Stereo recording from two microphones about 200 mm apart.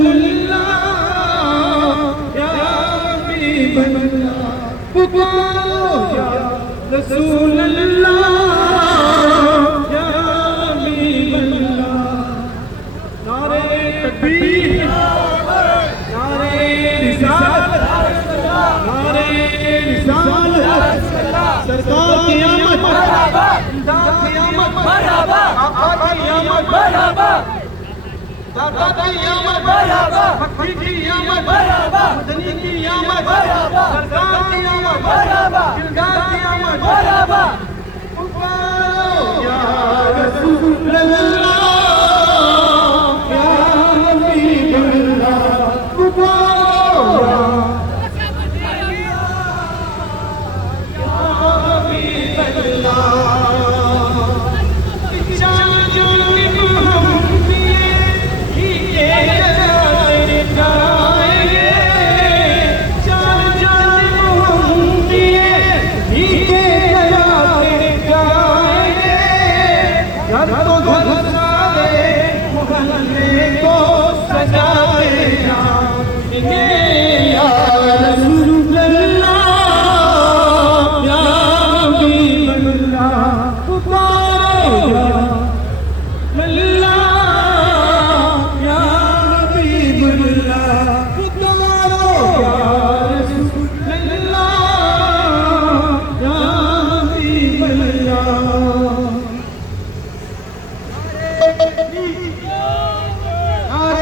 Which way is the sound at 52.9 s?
20° left (ahead or behind).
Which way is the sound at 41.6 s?
25° left (ahead or behind).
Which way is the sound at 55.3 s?
20° left (ahead or behind).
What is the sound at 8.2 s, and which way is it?
Music, 5° right (ahead or behind).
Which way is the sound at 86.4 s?
30° left (ahead or behind).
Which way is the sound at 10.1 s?
15° left (ahead or behind).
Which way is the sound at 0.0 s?
35° left (ahead or behind).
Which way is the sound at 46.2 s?
35° left (ahead or behind).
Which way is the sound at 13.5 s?
20° left (ahead or behind).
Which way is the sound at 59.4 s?
25° left (ahead or behind).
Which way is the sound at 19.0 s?
30° left (ahead or behind).